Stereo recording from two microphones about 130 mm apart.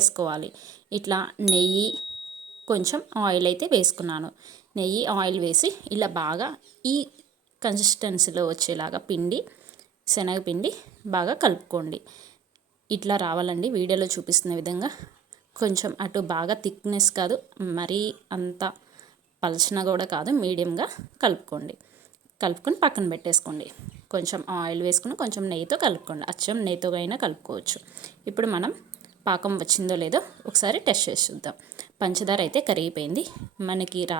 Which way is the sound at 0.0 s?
30° right (ahead or behind).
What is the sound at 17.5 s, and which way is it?
Speech, 20° right (ahead or behind).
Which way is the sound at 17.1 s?
30° right (ahead or behind).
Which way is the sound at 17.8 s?
30° right (ahead or behind).